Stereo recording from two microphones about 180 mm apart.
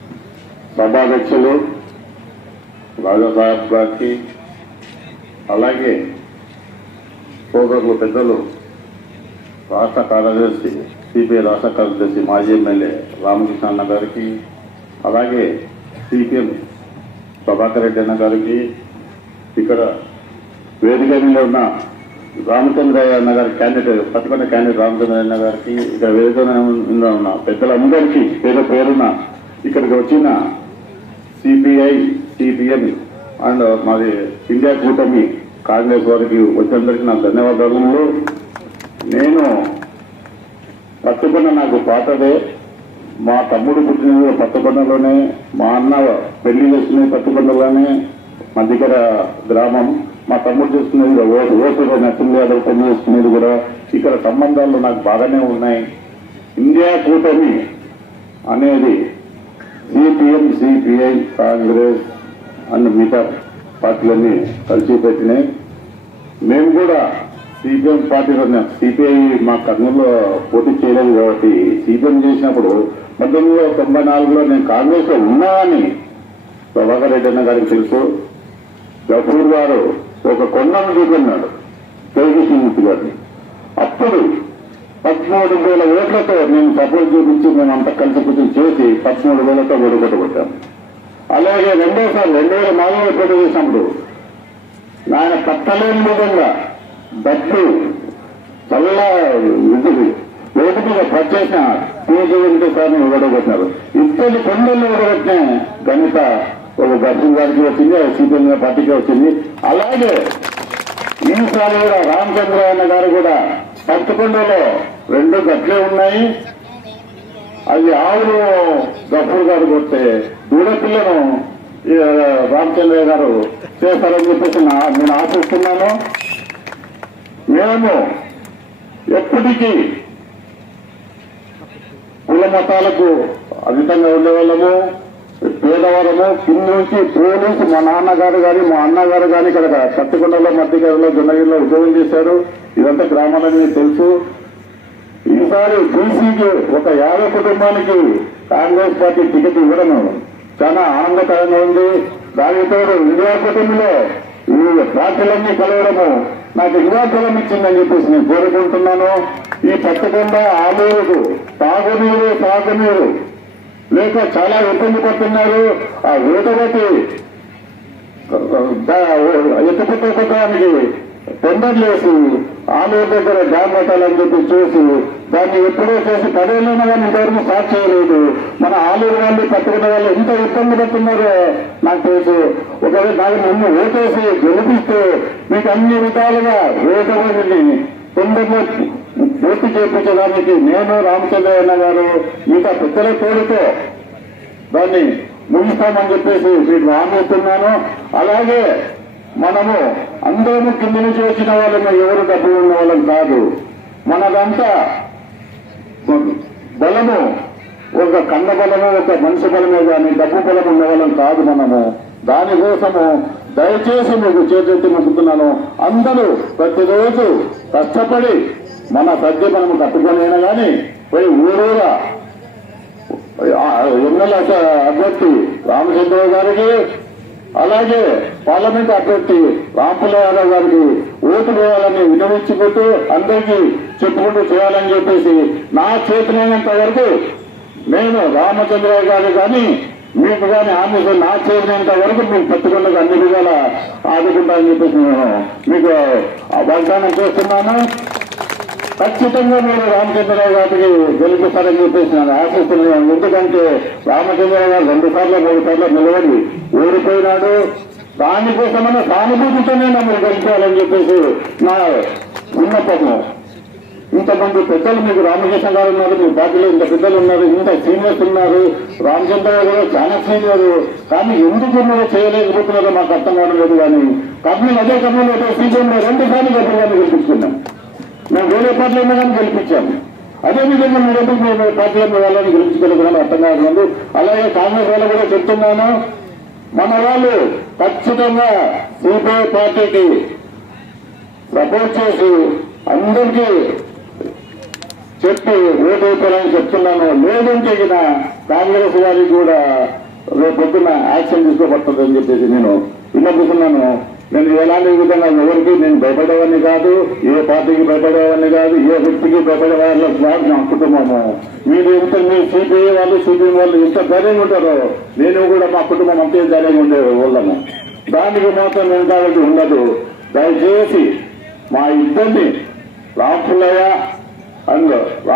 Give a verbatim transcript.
సభాధ్యక్షులు రాజాసాహెబ్ గారికి, అలాగే సోదరులు పెద్దలు రాష్ట్ర కార్యదర్శి సిపిఐ రాష్ట్ర కార్యదర్శి మాజీ ఎమ్మెల్యే రామకృష్ణ అన్న గారికి, అలాగే సిపిఎం ప్రభాకర్ రెడ్డి అన్న గారికి, ఇక్కడ వేదిక మీద ఉన్న రామచంద్రయ్య అన్న గారి క్యాండిడేట్ పట్టుకున్న క్యాండిడేట్ రామచంద్రయ్య అన్న గారికి, ఇక్కడ వేదిక మీద ఉన్న పెద్దలందరికీ పేరు పేరున్న ఇక్కడికి వచ్చిన సిపిఐ సిపిఎం అండ్ మాది ఇండియా కూటమి కాంగ్రెస్ వారికి వచ్చినందరికీ నాకు ధన్యవాదాలు. నేను పట్టుకున్న నాకు పాతదే, మా తమ్ముడు పుట్టిన పట్టుకొండలోనే, మా అన్న పెళ్లి చేసుకునే పట్టుకొండలోనే, మా దగ్గర గ్రామం, మా తమ్ముడు చేసుకునేది ఓటు ఓటు నచ్చింది అదొక పెళ్లి చేసుకునేది కూడా ఇక్కడ సంబంధాలు నాకు బాగానే ఉన్నాయి. ఇండియా కూటమి అనేది సిపిఎం సిపిఐ కాంగ్రెస్ అండ్ మిగతా పార్టీలన్నీ కలిసి పెట్టినాయి. మేము కూడా సిపిఎం పార్టీలో సిపిఐ మా కర్నూలులో పోటీ చేయలేదు కాబట్టి సిపిఎం చేసినప్పుడు పంతొమ్మిది వందల తొంభై నాలుగులో నేను కాంగ్రెస్ లో ఉన్నానని ప్రభాకర్ రెడ్డి అన్న గారికి తెలుసు. గఫూర్ గారు ఒక కొండను చూకున్నాడు కేసీమూర్తి గారిని. అప్పుడు పదమూడు వేల ఓట్లతో నేను సపోర్ట్ చూపించి మేము అంతా కలిసి కూర్చొని చేసి పదమూడు వేలతో ఓడికొట్టబట్టాము. అలాగే రెండోసారి రెండు వేల నాలుగులో పోటీ చేసినప్పుడు ఆయన కట్టలేని విధంగా డబ్బు చల్ల ఓటు మీద పనిచేసిన పీజీ వెంకటేశ్వరని ఓడగొట్టినారు. ఇద్దరు కొండల్లో ఓడగొట్టిన ఘనత ఒక గర్భం గారికి వచ్చింది, సిపిఎం పార్టీకి వచ్చింది. అలాగే ఈసారి కూడా రామచంద్రయ్య గారు కూడా పట్టుకొండలో రెండు గట్లే ఉన్నాయి. అది ఆవులు గఫూర్ గారు కొట్టే దూడపిల్లను రామచంద్రయ్య గారు చేస్తారని చెప్పేసి నేను ఆశిస్తున్నాను. మేము ఎప్పటికీ కుల మతాలకు అధికంగా ఉండేవాళ్ళము, పేదవాళ్ళము. కింద నుంచి పోలీసు మా నాన్నగారు కానీ మా అన్నగారు కానీ ఇక్కడ పట్టుకొండలో మధ్యగదిలో జొన్నగిరిలో ఉద్యోగం చేశారు. ఇదంతా గ్రామాలని తెలుసు. ఈసారి బీసీకి ఒక యాభై కుటుంబానికి కాంగ్రెస్ పార్టీ టికెట్ ఇవ్వడం చాలా ఆనందకరంగా ఉంది. దానితో ఇండియా కూటమిలో ఈ పార్టీలన్నీ కలవడము నాకు ఇంకా బలం ఇచ్చిందని చెప్పేసి నేను కోరుకుంటున్నాను. ఈ పట్టుకొండ ఆలూరుకు తాగునీరు తాగునీరు లేక చాలా ఇబ్బంది పడుతున్నారు. ఆ ఊటబట్టి ఎత్తిపోతానికి టెండర్లు వేసి ఆలూరు దగ్గర డ్యామ్ కట్టాలని చెప్పి చూసి దాన్ని ఎప్పుడో చేసి పదేళ్ళైనా కానీ ఇంతవరకు స్టార్ట్ చేయలేదు. మన ఆలూరు వాళ్ళు పట్టుకున్న వాళ్ళు ఎంత ఇబ్బంది పడుతున్నారో నాకు తెలుసు. ఒకవేళ దాన్ని నన్ను ఓటేసి గెలిపిస్తే మీకు అన్ని విధాలుగా వేగవాడిని తొందరలో పూర్తి చేయించడానికి నేను రామచంద్రయ్య గారు మిగతా పెద్దల తోడుతో దాన్ని ముగిస్తామని చెప్పేసి మీకు హామీ ఇస్తున్నాను. అలాగే మనము అందరము కింద నుంచి వచ్చిన వాళ్ళని ఎవరు డబ్బులు ఉన్న వాళ్ళం కాదు. మనదంతా బలము ఒక కండ బలము ఒక మనిషి బలమే కానీ డబ్బు బలం ఉన్న వాళ్ళం కాదు మనము. దానికోసము దయచేసి మీకు చేతులెత్తి మొక్కుతున్నాను. అందరూ ప్రతిరోజు కష్టపడి మన సద్య మనము కట్టుకొనైనా కానీ పోయి ఊరూరా ఎమ్మెల్యే అభ్యర్థి రామచంద్రరావు గారికి అలాగే పార్లమెంట్ అభ్యర్థి రాంపుల యాదవ్ గారికి ఓటు వేయాలని వినవించుకుంటూ అందరికీ చెప్పుకుంటూ చేయాలని చెప్పేసి నా చేతనైనంత వరకు నేను రామచంద్రరావు గారు కానీ మీకు కానీ హామీ నా చేతనైనంత వరకు మీకు పట్టుకున్నది అన్ని విధాల ఆదుకుంటానని చెప్పేసి నేను మీకు వాగ్దానం చేస్తున్నాను. ఖచ్చితంగా మీరు రామచంద్రరావు గారికి గెలిపిస్తారని చెప్పేసి నేను ఆశిస్తున్నాను. ఎందుకంటే రామచంద్రరావు గారు రెండు సార్లు మూడు సార్లు నిలబడి ఓడిపోయినాడు. దానికోసమైనా సానుభూతితోనే మీరు గెలిపాలని చెప్పేసి నా విన్నపము. ఇంతమంది పెద్దలు మీకు రామకృష్ణ గారు ఉన్నారు, మీ పార్టీలో ఇంత పెద్దలు ఉన్నారు, ఇంత సీనియర్స్ ఉన్నారు. రామచంద్రరావు గారు చాలా సీనియర్, కానీ ఎందుకు మీరు చేయలేకపోతున్నారో మాకు అర్థం కావడం లేదు. కానీ కర్నూలు అదే కర్నూలు సీజన్లో రెండు సార్లు గెలిపించాను గెలిపించుకున్నాం. మేము వేరే పార్టీలో కానీ గెలిపించాము. అదేవిధంగా మీరు ఎందుకు మేము పార్టీలో వాళ్ళని గెలిపించుకోలేదని అర్థం కాదు. అలాగే కాంగ్రెస్ వాళ్ళు కూడా చెప్తున్నాను, మన వాళ్ళు ఖచ్చితంగా సిపిఐ పార్టీకి సపోర్ట్ చేసి అందరికీ చెప్పి ఓటు అయిపోయాలని చెప్తున్నాను. లేదంటే కాంగ్రెస్ వారికి కూడా రేపు పొద్దున్న యాక్షన్ తీసుకోబడుతుందని చెప్పేసి నేను విన్నపిస్తున్నాను. నేను ఎలాంటి విధంగా ఎవరికి నేను భయపడేవాడిని కాదు, ఏ పార్టీకి భయపడేవాడిని కాదు, ఏ వ్యక్తికి భయపడే వాళ్ళకి కాదు నా కుటుంబము. మీరు ఎంత మీ సిపిఐ వాళ్ళు సిపిఐ వాళ్ళు ఎంత ధైర్యంగా ఉంటారో నేను కూడా మా కుటుంబం అంతే ధైర్యంగా ఉండే వాళ్ళము. దానికి మాత్రం నేను కాబట్టి ఉండదు. దయచేసి మా ఇద్దరిని రాంపుల్లయ్య అండ్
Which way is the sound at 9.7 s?
35° left (ahead or behind).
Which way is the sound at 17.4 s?
30° left (ahead or behind).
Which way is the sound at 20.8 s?
30° left (ahead or behind).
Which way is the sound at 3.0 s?
30° left (ahead or behind).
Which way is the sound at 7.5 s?
35° left (ahead or behind).